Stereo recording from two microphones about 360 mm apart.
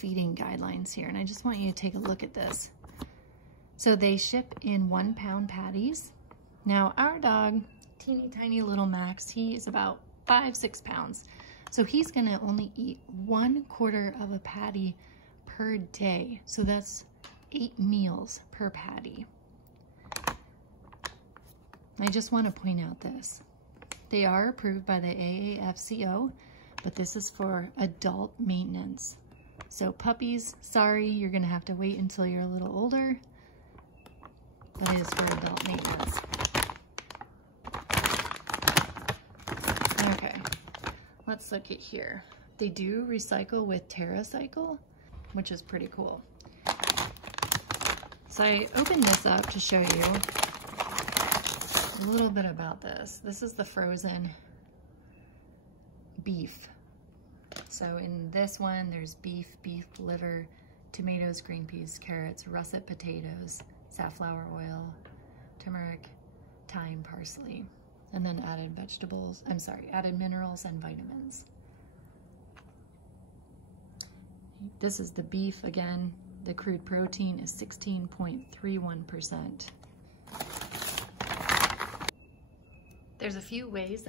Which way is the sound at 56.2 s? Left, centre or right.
Right.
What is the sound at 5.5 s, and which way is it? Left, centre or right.
A woman's voice, centre.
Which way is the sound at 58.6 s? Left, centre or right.
Right.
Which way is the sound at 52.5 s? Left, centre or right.
Centre.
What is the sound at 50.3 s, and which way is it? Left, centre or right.
Crumpling, centre.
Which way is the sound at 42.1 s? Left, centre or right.
Centre.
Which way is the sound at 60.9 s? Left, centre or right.
Right.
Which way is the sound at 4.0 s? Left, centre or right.
Centre.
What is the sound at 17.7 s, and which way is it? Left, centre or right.
A woman's voice, right.